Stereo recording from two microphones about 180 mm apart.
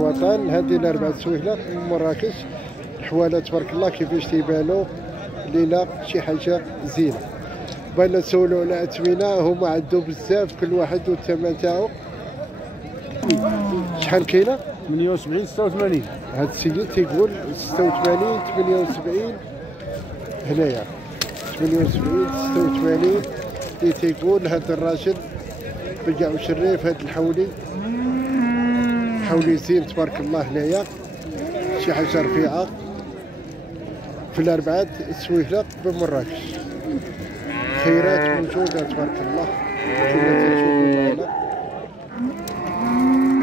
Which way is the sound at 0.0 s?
10° left (ahead or behind).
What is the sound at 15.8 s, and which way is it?
Speech, 10° left (ahead or behind).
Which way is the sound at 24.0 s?
Centre (ahead or behind).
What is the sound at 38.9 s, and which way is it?
Livestock, 55° left (ahead or behind).